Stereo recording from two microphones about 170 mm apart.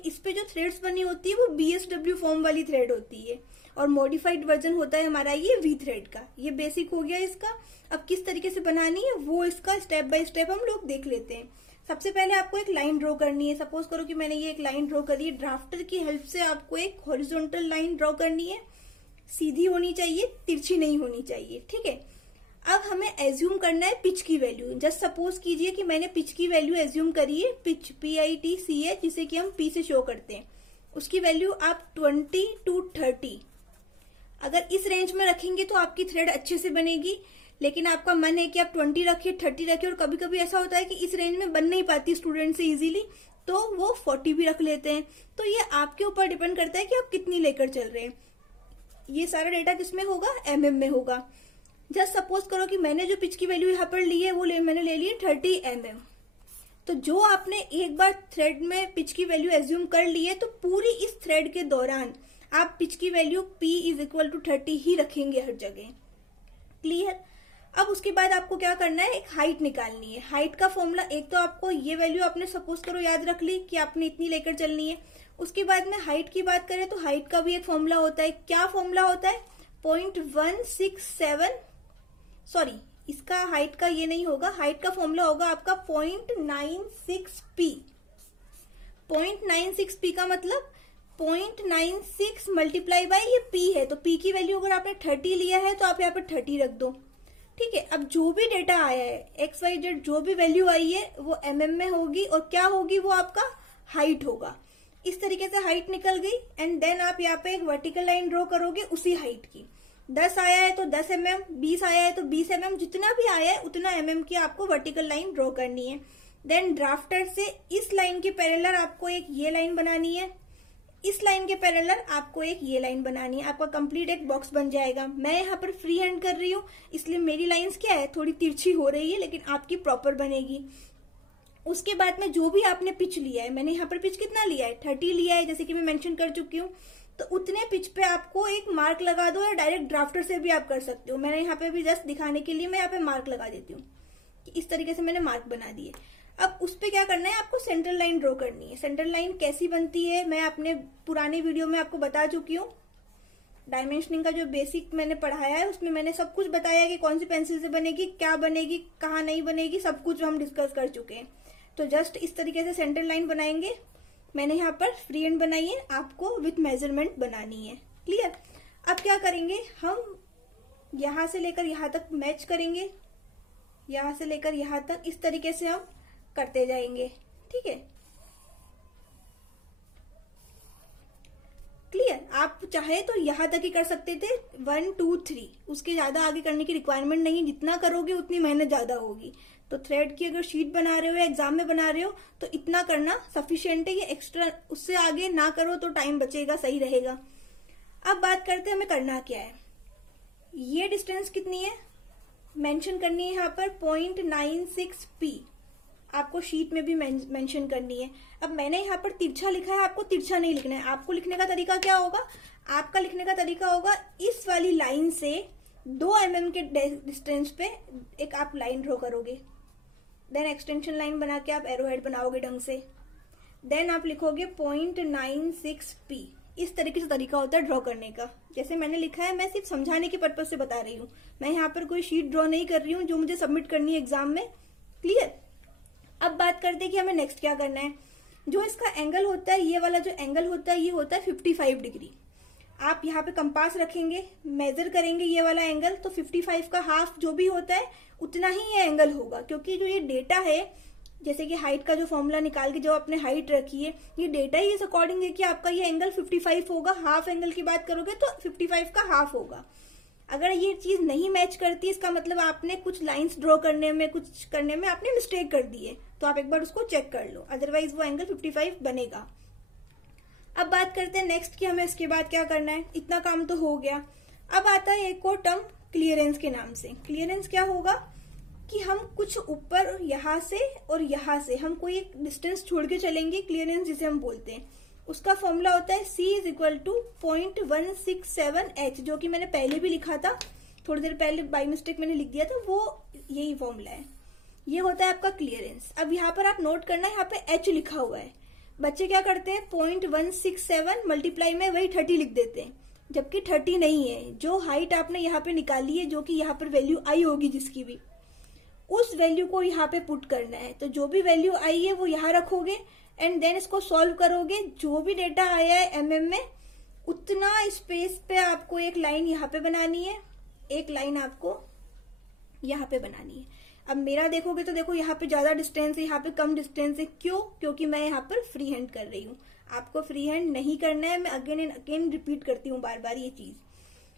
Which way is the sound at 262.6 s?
45° left (ahead or behind).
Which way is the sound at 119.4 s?
45° left (ahead or behind).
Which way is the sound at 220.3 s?
45° left (ahead or behind).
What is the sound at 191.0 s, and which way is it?
A woman's voice, 45° left (ahead or behind).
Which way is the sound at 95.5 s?
40° left (ahead or behind).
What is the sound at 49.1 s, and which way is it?
A woman's voice, 45° left (ahead or behind).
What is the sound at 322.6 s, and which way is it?
A woman's voice, 45° left (ahead or behind).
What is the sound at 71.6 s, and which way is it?
Speech, 45° left (ahead or behind).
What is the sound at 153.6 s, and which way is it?
A woman's voice, 45° left (ahead or behind).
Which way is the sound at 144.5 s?
45° left (ahead or behind).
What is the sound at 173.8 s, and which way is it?
A woman's voice, 45° left (ahead or behind).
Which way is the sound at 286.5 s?
40° left (ahead or behind).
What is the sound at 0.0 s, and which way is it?
A woman's voice, 45° left (ahead or behind).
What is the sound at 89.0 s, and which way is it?
Speech, 45° left (ahead or behind).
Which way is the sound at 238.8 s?
45° left (ahead or behind).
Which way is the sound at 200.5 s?
45° left (ahead or behind).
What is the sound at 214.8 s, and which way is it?
A woman's voice, 45° left (ahead or behind).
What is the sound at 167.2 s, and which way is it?
A woman's voice, 40° left (ahead or behind).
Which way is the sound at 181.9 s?
45° left (ahead or behind).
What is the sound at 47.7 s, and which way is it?
A woman's voice, 45° left (ahead or behind).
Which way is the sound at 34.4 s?
45° left (ahead or behind).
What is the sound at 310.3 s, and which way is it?
A woman's voice, 40° left (ahead or behind).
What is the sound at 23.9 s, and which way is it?
Speech, 50° left (ahead or behind).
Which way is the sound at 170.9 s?
45° left (ahead or behind).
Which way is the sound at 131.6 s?
40° left (ahead or behind).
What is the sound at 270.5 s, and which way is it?
A woman's voice, 45° left (ahead or behind).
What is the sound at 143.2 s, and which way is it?
A woman's voice, 45° left (ahead or behind).